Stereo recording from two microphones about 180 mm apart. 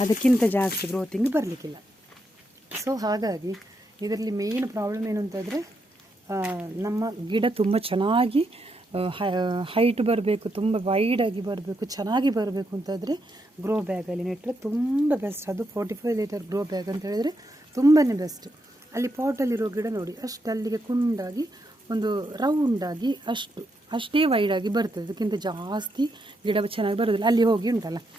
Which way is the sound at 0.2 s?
5° left (ahead or behind).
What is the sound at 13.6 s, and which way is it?
Speech, 10° right (ahead or behind).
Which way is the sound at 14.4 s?
10° right (ahead or behind).